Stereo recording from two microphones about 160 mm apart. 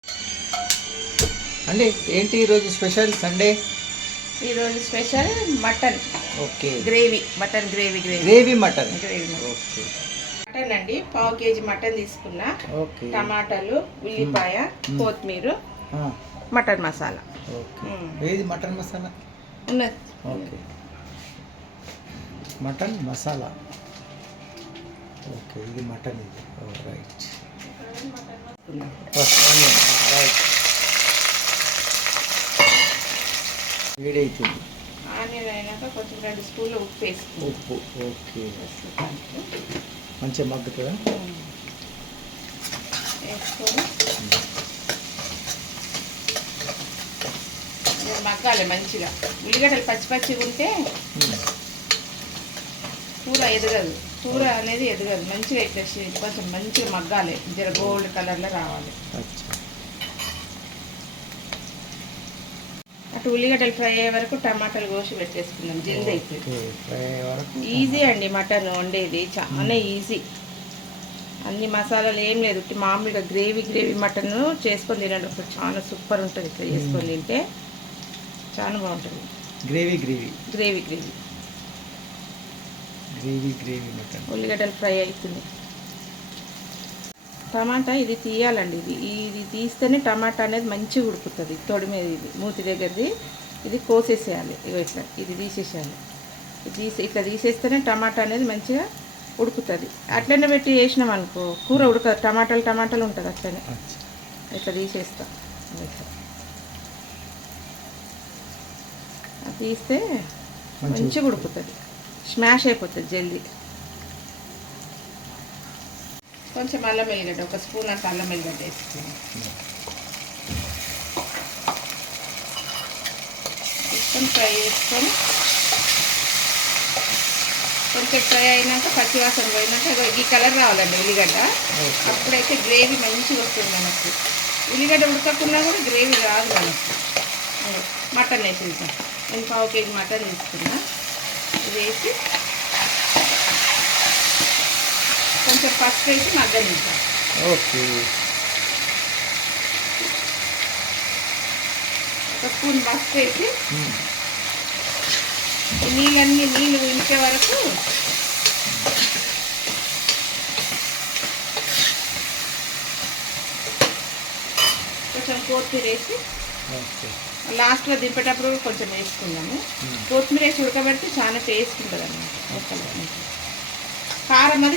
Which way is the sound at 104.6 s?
25° left (ahead or behind).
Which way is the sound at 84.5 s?
30° left (ahead or behind).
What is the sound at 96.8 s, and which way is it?
Speech, 25° left (ahead or behind).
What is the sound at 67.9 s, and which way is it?
Speech, 35° left (ahead or behind).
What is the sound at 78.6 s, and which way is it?
Speech, 35° left (ahead or behind).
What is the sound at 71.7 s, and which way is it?
Speech, 35° left (ahead or behind).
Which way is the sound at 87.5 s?
30° left (ahead or behind).